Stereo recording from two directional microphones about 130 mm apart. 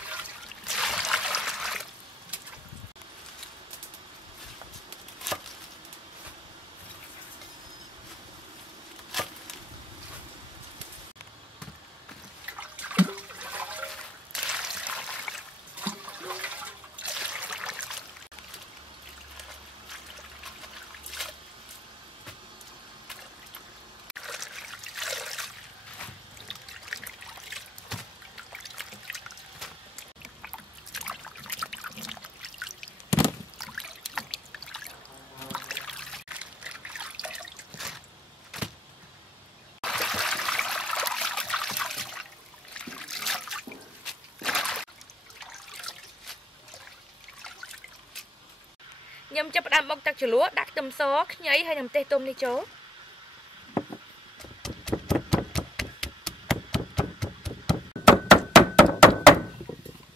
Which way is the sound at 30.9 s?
Centre (ahead or behind).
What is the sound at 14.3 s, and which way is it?
Pour, 5° right (ahead or behind).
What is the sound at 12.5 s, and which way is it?
Toilet flush, 10° right (ahead or behind).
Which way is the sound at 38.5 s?
Centre (ahead or behind).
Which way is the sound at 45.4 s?
Centre (ahead or behind).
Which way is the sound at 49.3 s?
5° left (ahead or behind).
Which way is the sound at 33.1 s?
20° left (ahead or behind).